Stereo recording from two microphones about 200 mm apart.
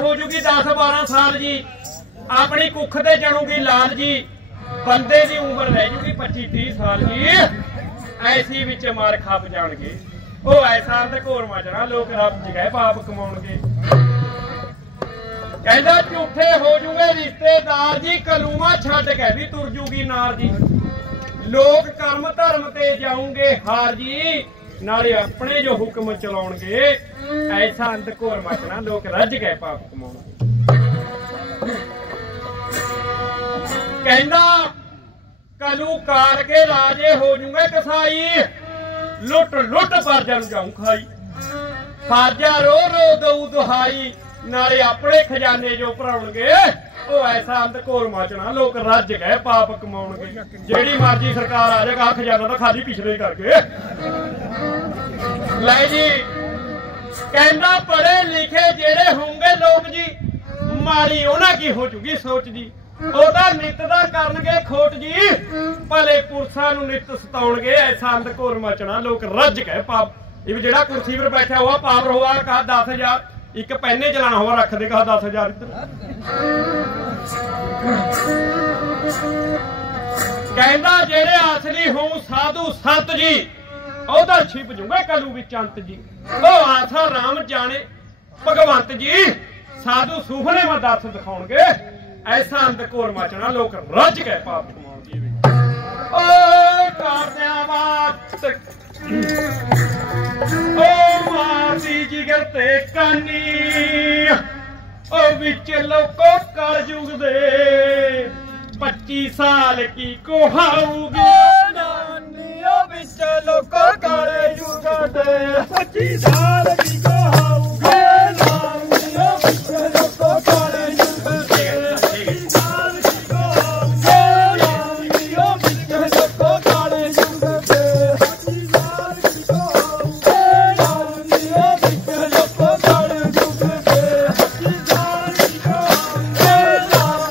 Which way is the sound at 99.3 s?
60° right (ahead or behind).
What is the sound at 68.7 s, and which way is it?
A man's voice, 5° left (ahead or behind).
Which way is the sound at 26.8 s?
25° right (ahead or behind).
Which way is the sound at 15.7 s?
25° right (ahead or behind).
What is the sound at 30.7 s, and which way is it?
Music, 30° right (ahead or behind).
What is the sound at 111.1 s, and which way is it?
Female singing, 30° right (ahead or behind).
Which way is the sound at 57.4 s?
30° right (ahead or behind).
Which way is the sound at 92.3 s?
10° left (ahead or behind).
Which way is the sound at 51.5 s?
25° right (ahead or behind).